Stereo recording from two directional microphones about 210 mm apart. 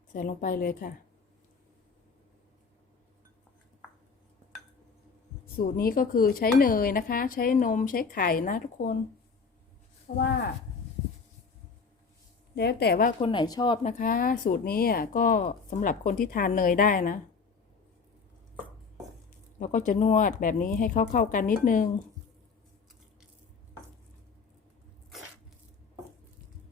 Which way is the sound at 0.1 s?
40° left (ahead or behind).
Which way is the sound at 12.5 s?
50° left (ahead or behind).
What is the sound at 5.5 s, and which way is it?
A woman's voice, 45° left (ahead or behind).